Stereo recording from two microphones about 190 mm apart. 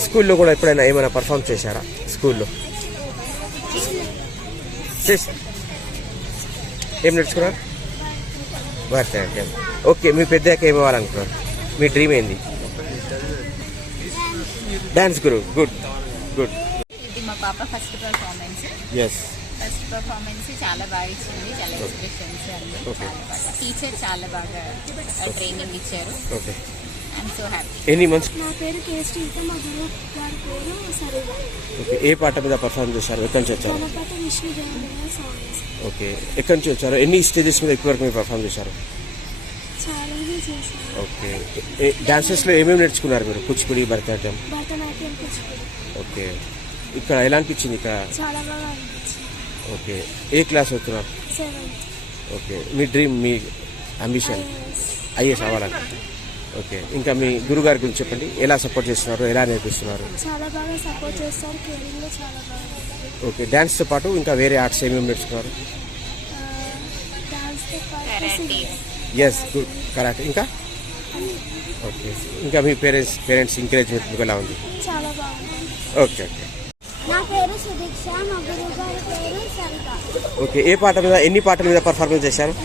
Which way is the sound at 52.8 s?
20° left (ahead or behind).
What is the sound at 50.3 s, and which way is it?
Speech, 25° left (ahead or behind).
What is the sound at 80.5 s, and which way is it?
Speech, 10° left (ahead or behind).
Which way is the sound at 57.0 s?
25° left (ahead or behind).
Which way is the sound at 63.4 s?
20° left (ahead or behind).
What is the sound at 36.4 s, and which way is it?
Speech, 20° left (ahead or behind).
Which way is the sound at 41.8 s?
25° left (ahead or behind).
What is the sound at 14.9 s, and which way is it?
Speech, 10° left (ahead or behind).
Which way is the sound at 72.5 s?
20° left (ahead or behind).